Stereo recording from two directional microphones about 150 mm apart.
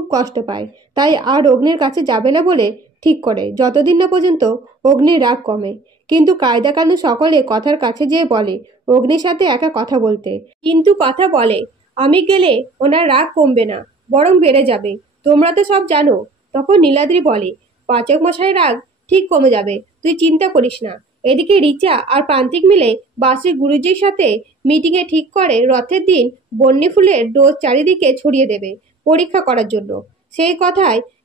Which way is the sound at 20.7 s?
40° right (ahead or behind).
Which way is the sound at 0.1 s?
30° right (ahead or behind).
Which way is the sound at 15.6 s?
35° right (ahead or behind).